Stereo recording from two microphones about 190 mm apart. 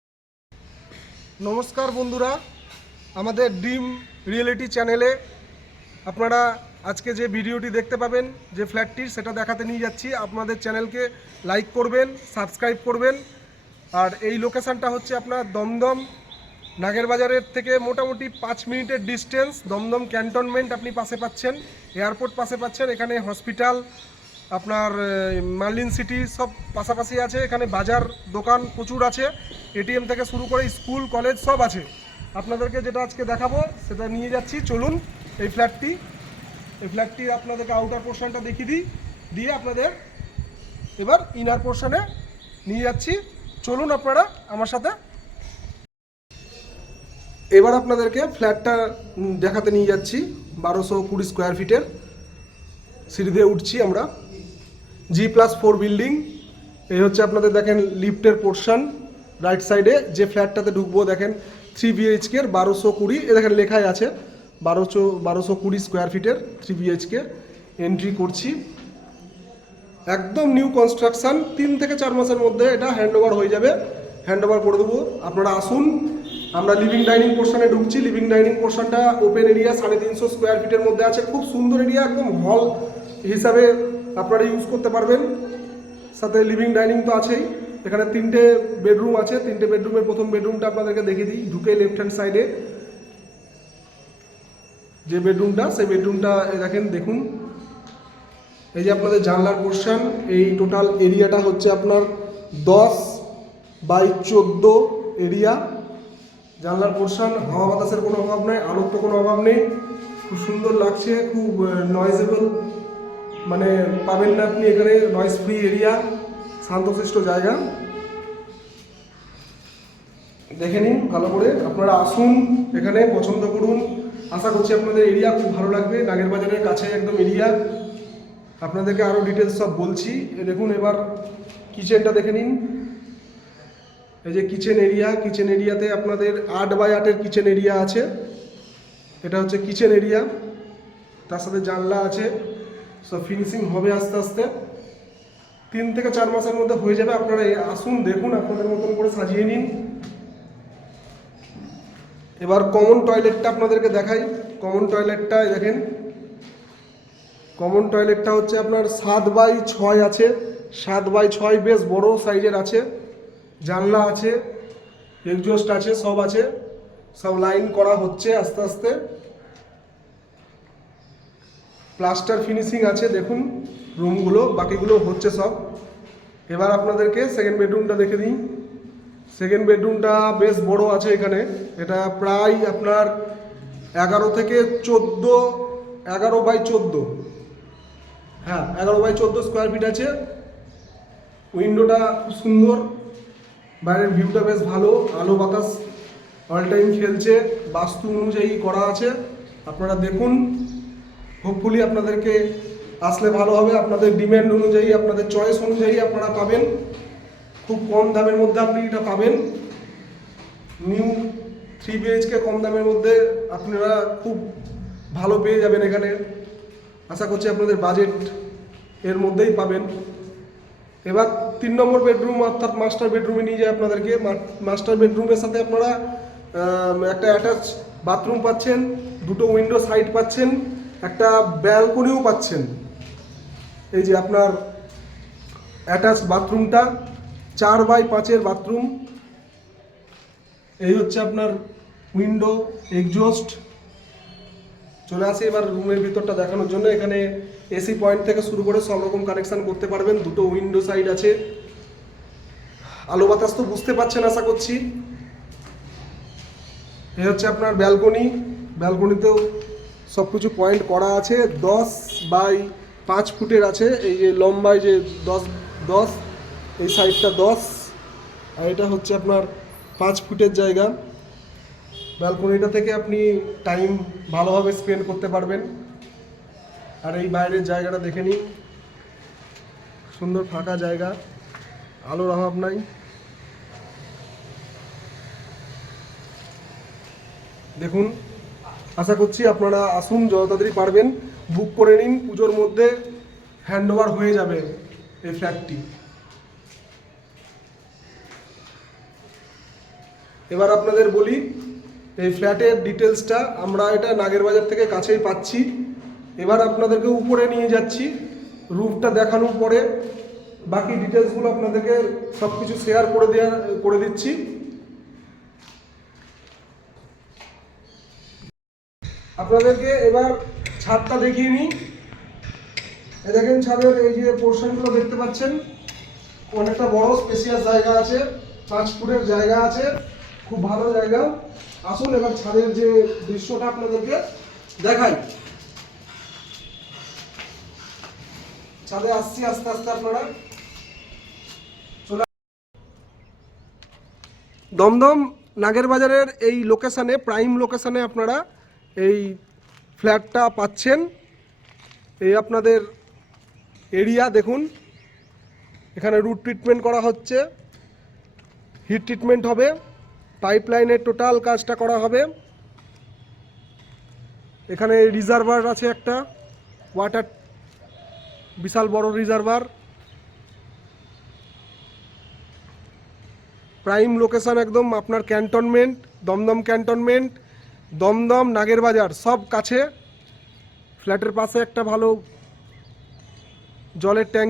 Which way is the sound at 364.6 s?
15° right (ahead or behind).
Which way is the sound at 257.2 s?
Centre (ahead or behind).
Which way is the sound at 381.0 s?
10° left (ahead or behind).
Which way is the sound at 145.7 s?
5° left (ahead or behind).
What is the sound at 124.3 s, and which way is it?
A man's voice, 5° left (ahead or behind).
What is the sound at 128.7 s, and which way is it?
A man's voice, 5° left (ahead or behind).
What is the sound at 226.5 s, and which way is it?
A man's voice, centre (ahead or behind).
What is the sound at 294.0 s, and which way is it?
A man's voice, centre (ahead or behind).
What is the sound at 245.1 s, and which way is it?
A man's voice, centre (ahead or behind).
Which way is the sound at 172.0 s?
5° left (ahead or behind).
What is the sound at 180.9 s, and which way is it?
A man's voice, 5° left (ahead or behind).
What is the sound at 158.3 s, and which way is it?
A man's voice, 20° left (ahead or behind).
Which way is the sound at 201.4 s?
Centre (ahead or behind).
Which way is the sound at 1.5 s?
5° right (ahead or behind).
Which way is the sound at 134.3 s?
Centre (ahead or behind).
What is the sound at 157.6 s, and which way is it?
A man's voice, 10° left (ahead or behind).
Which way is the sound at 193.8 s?
5° right (ahead or behind).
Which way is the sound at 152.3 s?
Centre (ahead or behind).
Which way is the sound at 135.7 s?
Centre (ahead or behind).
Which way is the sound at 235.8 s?
15° right (ahead or behind).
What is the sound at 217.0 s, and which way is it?
A man's voice, 5° right (ahead or behind).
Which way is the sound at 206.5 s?
Centre (ahead or behind).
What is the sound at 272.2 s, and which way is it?
Speech, 20° left (ahead or behind).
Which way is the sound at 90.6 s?
10° right (ahead or behind).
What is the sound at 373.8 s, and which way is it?
Speech, centre (ahead or behind).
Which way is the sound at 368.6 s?
10° right (ahead or behind).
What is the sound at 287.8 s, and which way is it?
Speech, 5° right (ahead or behind).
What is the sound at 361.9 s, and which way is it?
A man's voice, 10° right (ahead or behind).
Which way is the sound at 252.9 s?
Centre (ahead or behind).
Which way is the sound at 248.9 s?
Centre (ahead or behind).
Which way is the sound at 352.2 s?
5° right (ahead or behind).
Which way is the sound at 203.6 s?
Centre (ahead or behind).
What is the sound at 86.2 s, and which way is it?
A man's voice, 10° right (ahead or behind).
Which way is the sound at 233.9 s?
15° right (ahead or behind).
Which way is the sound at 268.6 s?
30° left (ahead or behind).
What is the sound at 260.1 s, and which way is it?
A man's voice, 25° right (ahead or behind).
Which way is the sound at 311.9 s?
10° right (ahead or behind).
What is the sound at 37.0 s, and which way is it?
A man's voice, 40° left (ahead or behind).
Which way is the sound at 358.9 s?
5° right (ahead or behind).